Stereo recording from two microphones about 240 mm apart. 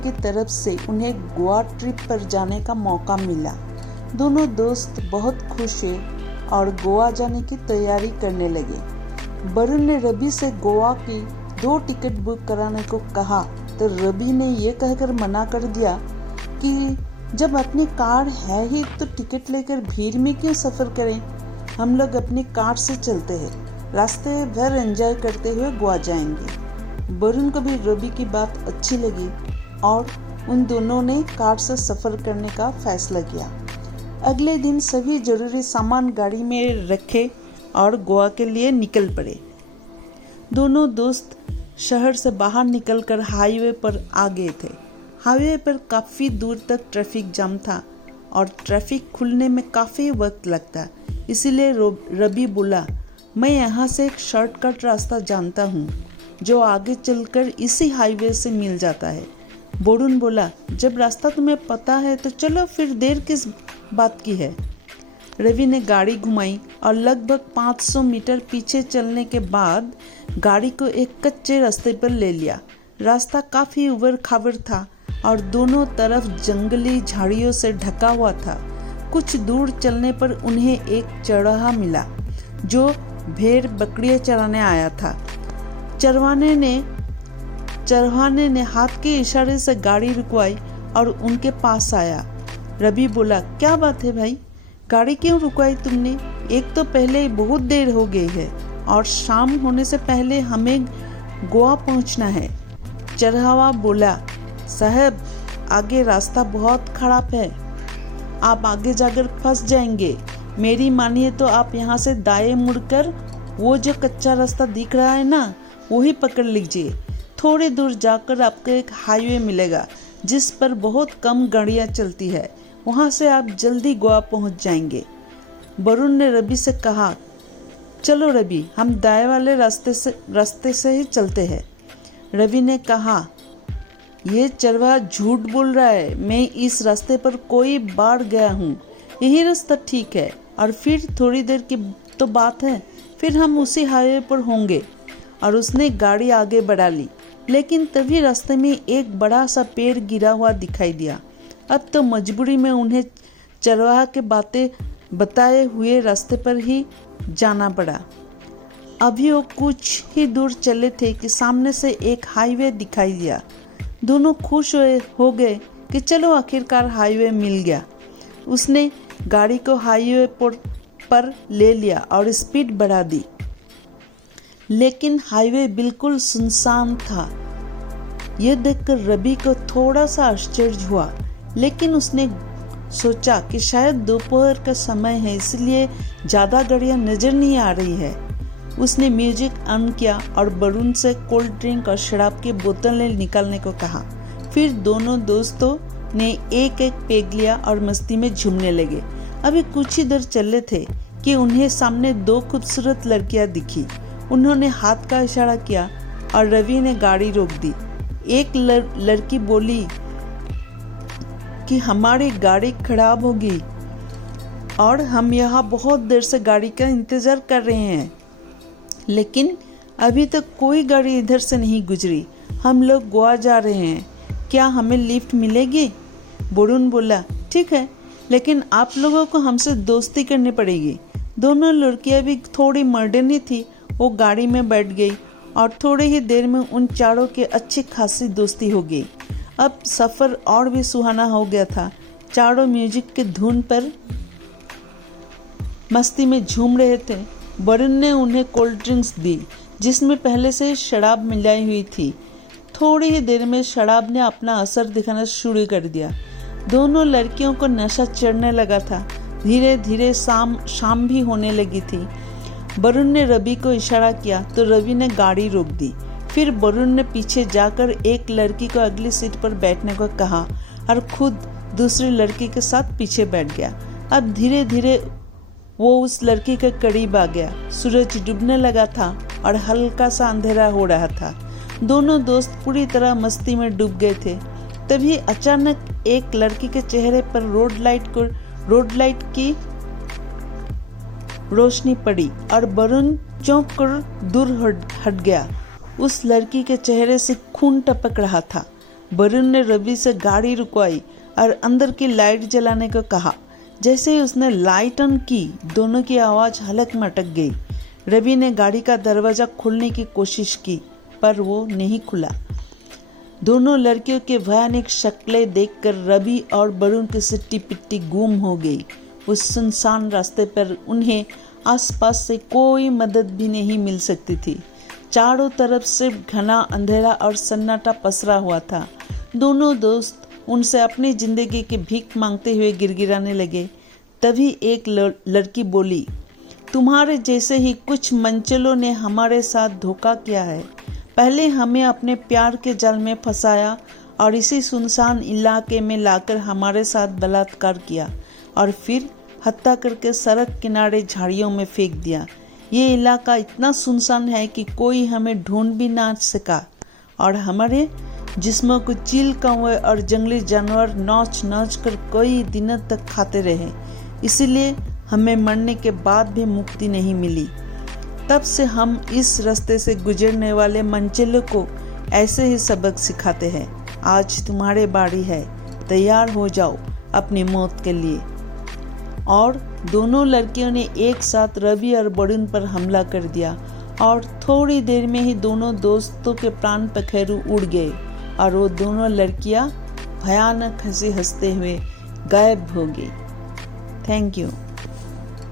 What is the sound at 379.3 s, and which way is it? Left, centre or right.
Music, left.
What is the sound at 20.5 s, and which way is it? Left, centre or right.
Speech, left.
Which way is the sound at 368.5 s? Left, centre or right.
Left.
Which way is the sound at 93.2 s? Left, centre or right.
Left.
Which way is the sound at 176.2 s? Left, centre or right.
Left.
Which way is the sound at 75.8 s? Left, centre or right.
Left.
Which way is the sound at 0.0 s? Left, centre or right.
Centre.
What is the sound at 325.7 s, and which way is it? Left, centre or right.
A woman's voice, left.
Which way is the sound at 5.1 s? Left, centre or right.
Centre.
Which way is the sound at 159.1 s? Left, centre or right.
Left.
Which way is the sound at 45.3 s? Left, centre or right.
Left.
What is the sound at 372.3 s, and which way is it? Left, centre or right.
Speech, left.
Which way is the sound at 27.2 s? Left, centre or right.
Left.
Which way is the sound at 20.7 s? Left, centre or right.
Centre.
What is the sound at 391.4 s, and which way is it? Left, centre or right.
Music, left.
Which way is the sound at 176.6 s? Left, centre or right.
Left.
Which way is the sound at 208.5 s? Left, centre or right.
Left.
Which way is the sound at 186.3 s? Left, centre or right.
Left.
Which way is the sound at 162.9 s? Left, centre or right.
Left.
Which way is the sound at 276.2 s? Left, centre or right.
Left.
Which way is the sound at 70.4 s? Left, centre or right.
Left.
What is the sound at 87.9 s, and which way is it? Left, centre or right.
A woman's voice, left.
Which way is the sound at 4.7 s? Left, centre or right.
Left.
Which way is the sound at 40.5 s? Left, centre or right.
Left.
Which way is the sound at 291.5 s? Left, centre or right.
Left.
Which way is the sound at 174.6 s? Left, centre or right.
Left.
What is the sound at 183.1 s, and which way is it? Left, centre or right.
A woman's voice, left.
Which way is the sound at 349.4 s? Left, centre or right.
Left.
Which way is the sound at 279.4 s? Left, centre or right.
Left.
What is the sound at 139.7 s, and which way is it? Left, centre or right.
A woman's voice, left.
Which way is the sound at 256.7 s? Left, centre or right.
Left.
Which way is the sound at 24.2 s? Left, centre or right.
Centre.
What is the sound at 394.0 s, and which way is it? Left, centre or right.
Speech, left.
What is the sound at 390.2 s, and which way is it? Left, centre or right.
Speech, left.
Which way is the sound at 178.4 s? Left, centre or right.
Left.